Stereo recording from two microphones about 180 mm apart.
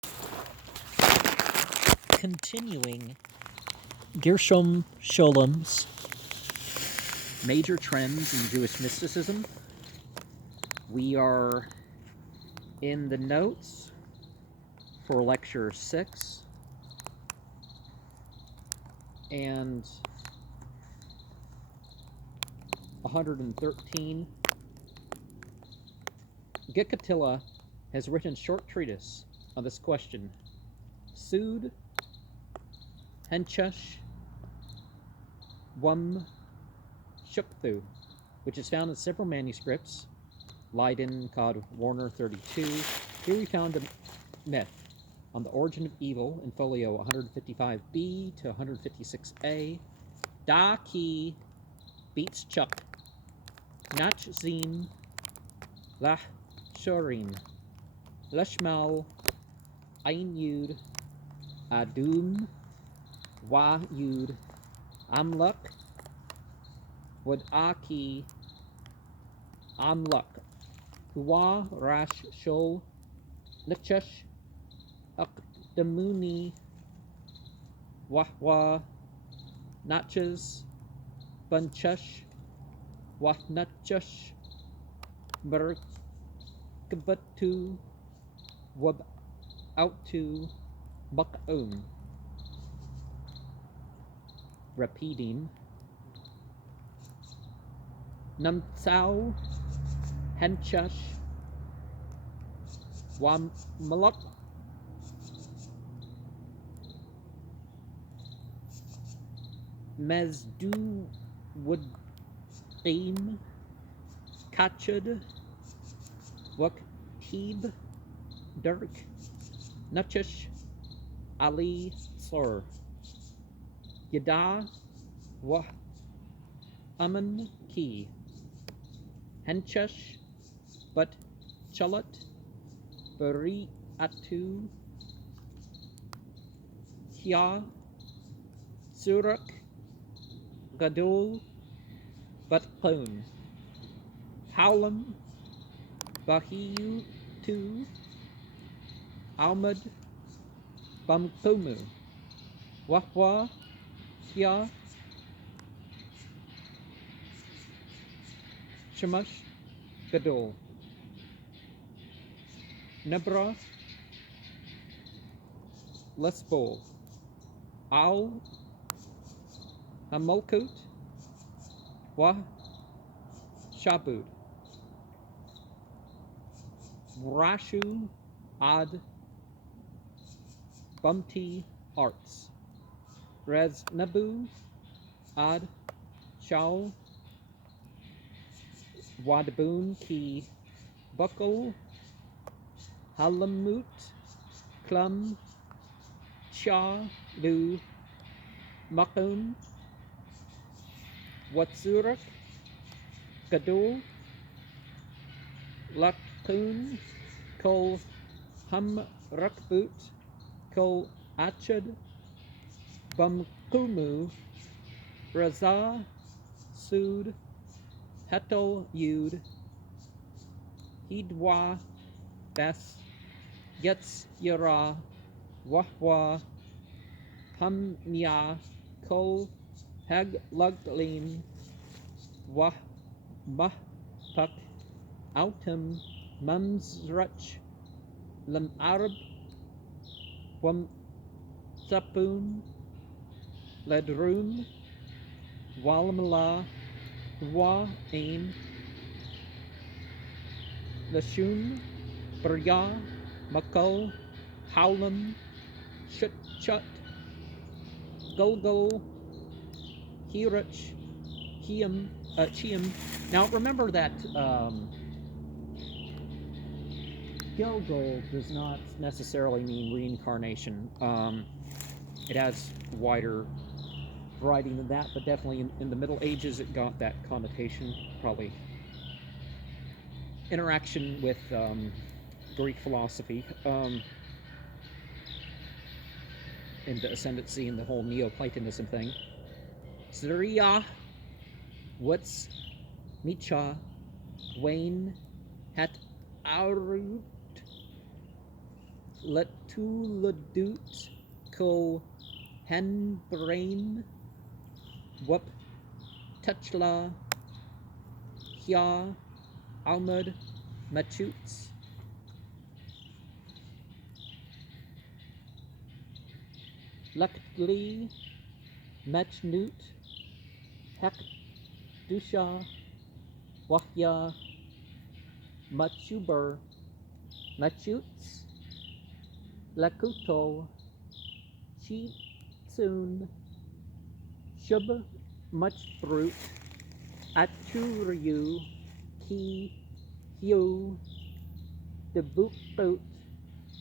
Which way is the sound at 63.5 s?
65° left (ahead or behind).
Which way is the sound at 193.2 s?
65° left (ahead or behind).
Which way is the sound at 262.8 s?
10° left (ahead or behind).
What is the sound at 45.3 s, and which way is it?
Speech, 75° left (ahead or behind).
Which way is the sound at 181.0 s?
70° left (ahead or behind).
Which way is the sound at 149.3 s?
80° left.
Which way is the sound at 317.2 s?
70° left (ahead or behind).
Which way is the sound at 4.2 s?
45° left (ahead or behind).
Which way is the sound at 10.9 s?
65° left (ahead or behind).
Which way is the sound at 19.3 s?
60° left (ahead or behind).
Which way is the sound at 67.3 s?
65° left (ahead or behind).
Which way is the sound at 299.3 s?
60° left (ahead or behind).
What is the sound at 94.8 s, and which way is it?
Speech, 70° left (ahead or behind).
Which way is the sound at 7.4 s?
90° left.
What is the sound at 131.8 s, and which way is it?
Speech, 60° left (ahead or behind).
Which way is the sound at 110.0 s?
60° left (ahead or behind).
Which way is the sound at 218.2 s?
65° left (ahead or behind).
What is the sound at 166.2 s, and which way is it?
Speech, 60° left (ahead or behind).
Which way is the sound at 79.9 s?
60° left (ahead or behind).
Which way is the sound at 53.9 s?
60° left (ahead or behind).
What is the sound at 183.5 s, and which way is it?
Speech, 65° left (ahead or behind).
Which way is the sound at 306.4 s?
60° left (ahead or behind).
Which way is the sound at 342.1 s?
80° left.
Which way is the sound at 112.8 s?
60° left (ahead or behind).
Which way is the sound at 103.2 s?
60° left (ahead or behind).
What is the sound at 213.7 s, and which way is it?
Speech, 60° left (ahead or behind).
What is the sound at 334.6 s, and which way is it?
Speech, 90° left.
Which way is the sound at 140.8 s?
65° left (ahead or behind).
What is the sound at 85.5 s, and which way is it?
Speech, 70° left (ahead or behind).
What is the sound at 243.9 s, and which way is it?
Speech, 70° left (ahead or behind).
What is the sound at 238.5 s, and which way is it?
Speech, 70° left (ahead or behind).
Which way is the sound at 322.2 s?
65° left (ahead or behind).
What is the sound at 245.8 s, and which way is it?
Speech, 85° left.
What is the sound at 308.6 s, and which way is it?
Speech, 60° left (ahead or behind).